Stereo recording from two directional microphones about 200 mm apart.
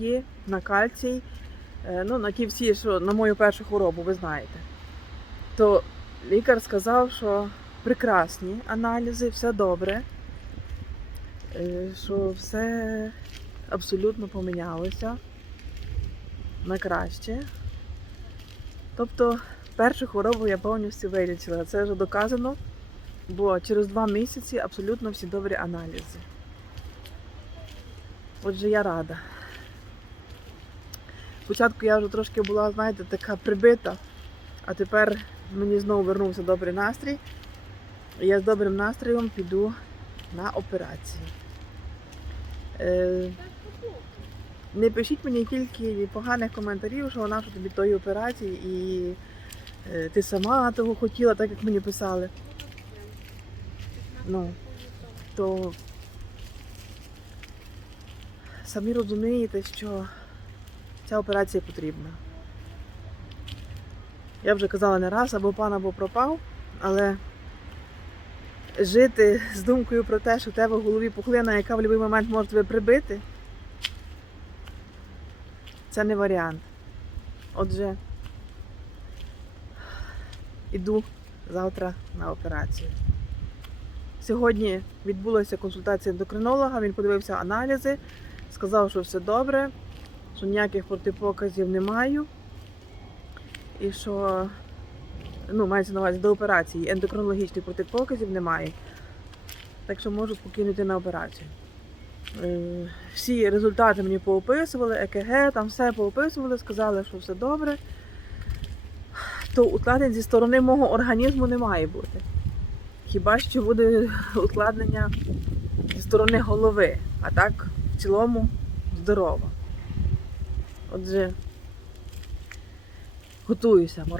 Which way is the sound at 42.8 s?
5° left (ahead or behind).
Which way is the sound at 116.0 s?
10° left (ahead or behind).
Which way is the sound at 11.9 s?
15° left (ahead or behind).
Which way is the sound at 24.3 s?
25° left (ahead or behind).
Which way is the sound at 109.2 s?
Centre (ahead or behind).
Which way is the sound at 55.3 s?
5° left (ahead or behind).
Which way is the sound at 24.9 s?
5° left (ahead or behind).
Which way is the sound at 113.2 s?
15° left (ahead or behind).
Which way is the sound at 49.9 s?
5° left (ahead or behind).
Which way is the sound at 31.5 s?
10° left (ahead or behind).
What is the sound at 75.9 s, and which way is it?
Speech, centre (ahead or behind).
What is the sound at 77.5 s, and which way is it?
Speech, 5° left (ahead or behind).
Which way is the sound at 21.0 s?
5° left (ahead or behind).